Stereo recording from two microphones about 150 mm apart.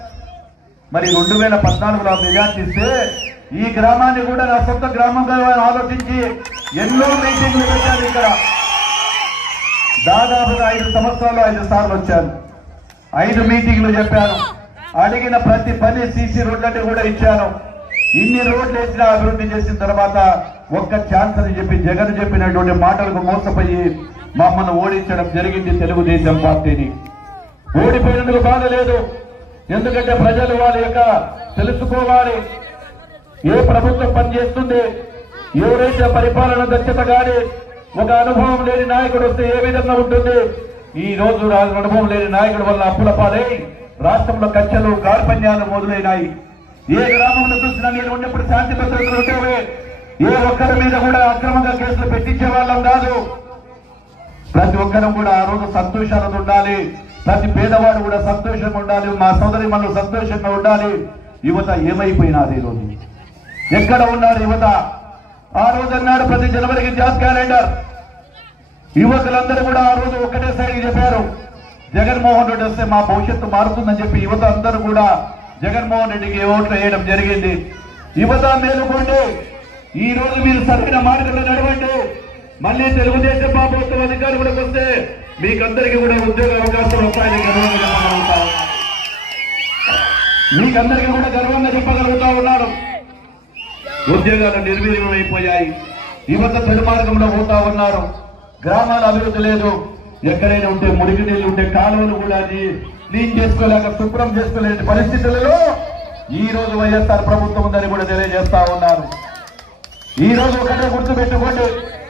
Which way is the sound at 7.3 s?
20° right (ahead or behind).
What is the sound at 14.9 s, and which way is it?
Speech, 10° left (ahead or behind).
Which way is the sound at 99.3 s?
35° left (ahead or behind).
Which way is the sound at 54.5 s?
5° left (ahead or behind).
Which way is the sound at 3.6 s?
5° left (ahead or behind).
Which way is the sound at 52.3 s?
5° left (ahead or behind).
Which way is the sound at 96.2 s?
55° left (ahead or behind).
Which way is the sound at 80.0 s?
40° left (ahead or behind).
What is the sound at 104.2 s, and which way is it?
A man's voice, 20° left (ahead or behind).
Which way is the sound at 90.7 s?
35° left (ahead or behind).